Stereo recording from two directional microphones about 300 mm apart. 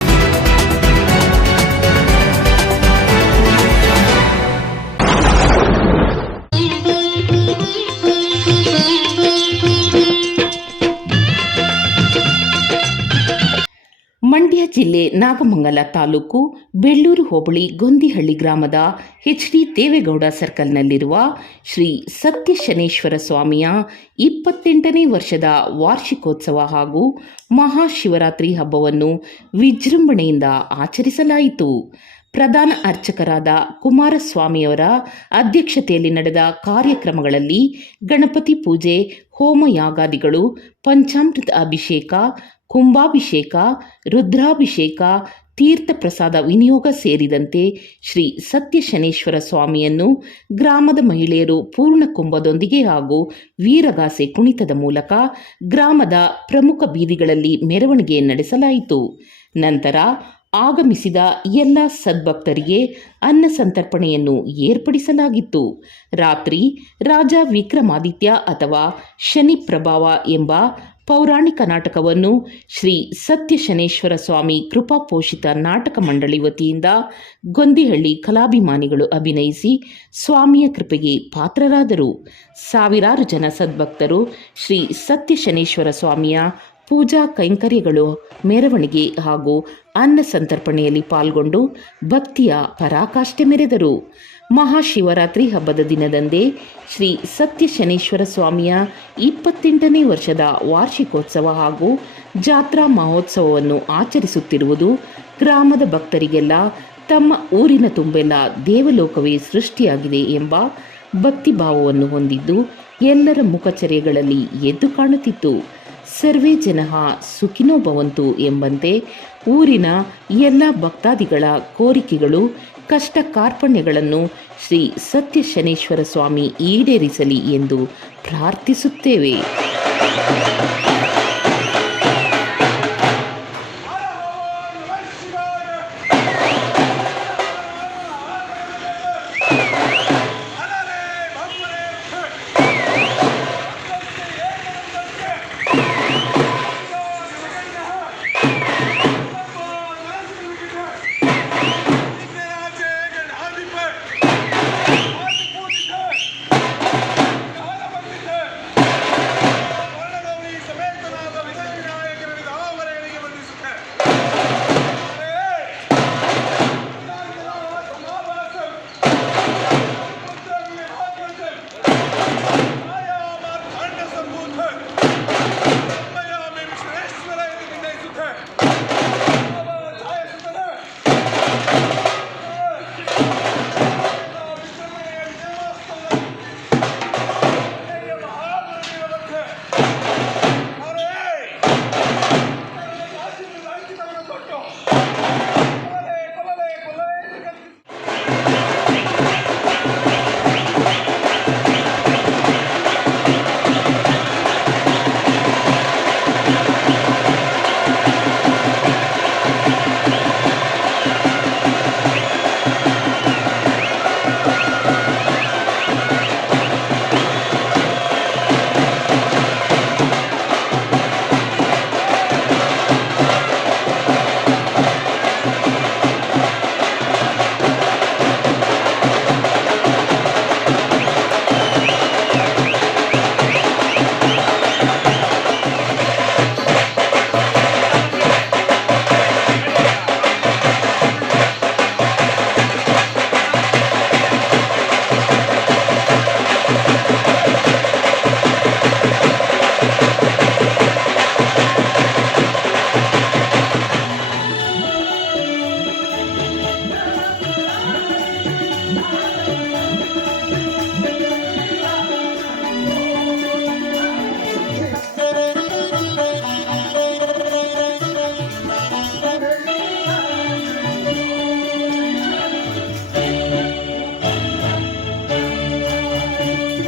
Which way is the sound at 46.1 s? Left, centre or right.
Left.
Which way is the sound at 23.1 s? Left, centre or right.
Left.